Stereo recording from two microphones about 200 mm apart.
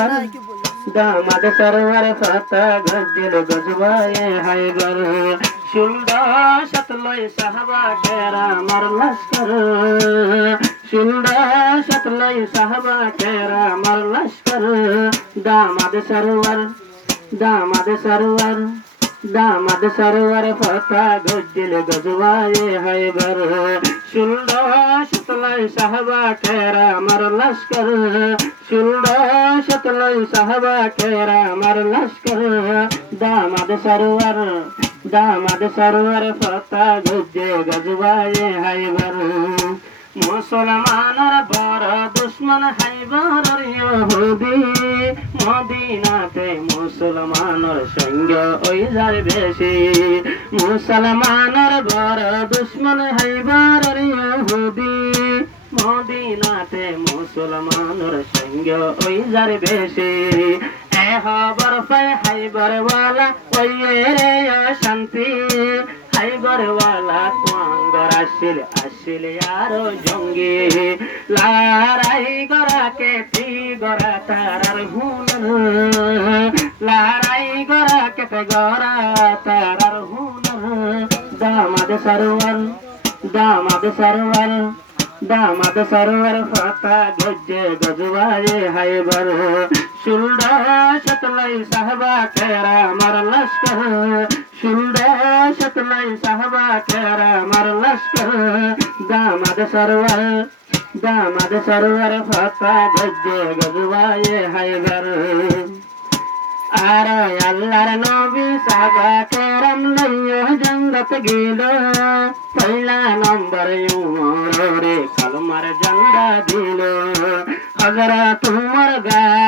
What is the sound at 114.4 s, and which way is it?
Music, 55° right (ahead or behind).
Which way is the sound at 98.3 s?
50° right (ahead or behind).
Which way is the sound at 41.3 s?
50° right (ahead or behind).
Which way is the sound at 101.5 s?
50° right (ahead or behind).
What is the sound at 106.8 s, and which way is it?
Music, 50° right (ahead or behind).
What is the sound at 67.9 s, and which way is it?
Music, 55° right (ahead or behind).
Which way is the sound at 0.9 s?
55° right (ahead or behind).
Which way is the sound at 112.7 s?
55° right (ahead or behind).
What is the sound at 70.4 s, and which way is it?
Music, 55° right (ahead or behind).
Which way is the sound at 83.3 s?
45° right (ahead or behind).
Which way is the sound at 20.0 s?
55° right (ahead or behind).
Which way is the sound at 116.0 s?
55° right (ahead or behind).